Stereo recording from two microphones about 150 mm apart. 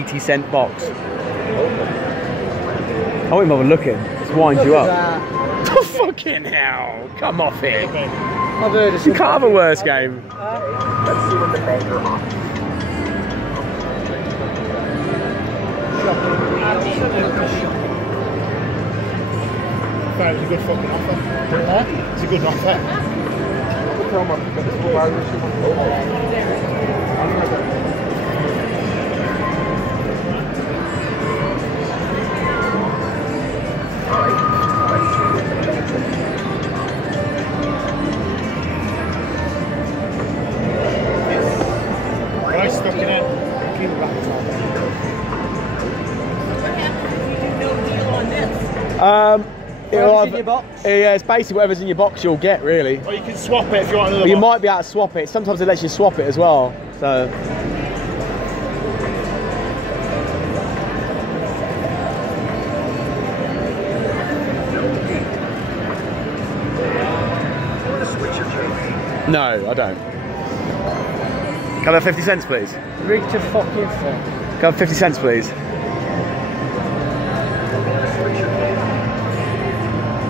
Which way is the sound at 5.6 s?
25° right (ahead or behind).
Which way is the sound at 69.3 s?
40° right (ahead or behind).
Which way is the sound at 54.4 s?
35° left (ahead or behind).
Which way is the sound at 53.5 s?
50° right (ahead or behind).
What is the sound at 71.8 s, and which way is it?
Speech, 20° right (ahead or behind).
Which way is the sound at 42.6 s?
70° right (ahead or behind).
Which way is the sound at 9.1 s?
20° right (ahead or behind).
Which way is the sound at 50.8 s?
35° left (ahead or behind).